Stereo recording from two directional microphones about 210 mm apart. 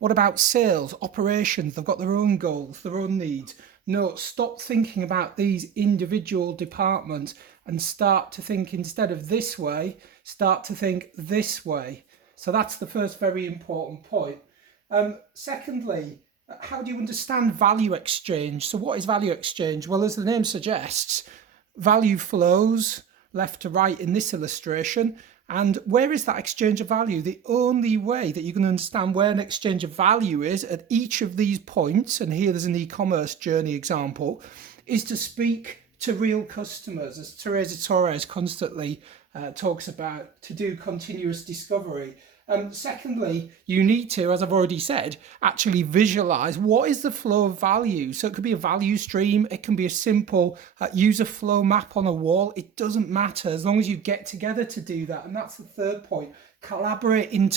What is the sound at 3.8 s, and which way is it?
Speech, 45° right (ahead or behind).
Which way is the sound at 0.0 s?
40° right (ahead or behind).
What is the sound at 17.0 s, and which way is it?
Speech, 50° right (ahead or behind).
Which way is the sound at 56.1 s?
45° right (ahead or behind).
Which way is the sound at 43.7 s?
40° right (ahead or behind).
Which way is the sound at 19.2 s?
25° right (ahead or behind).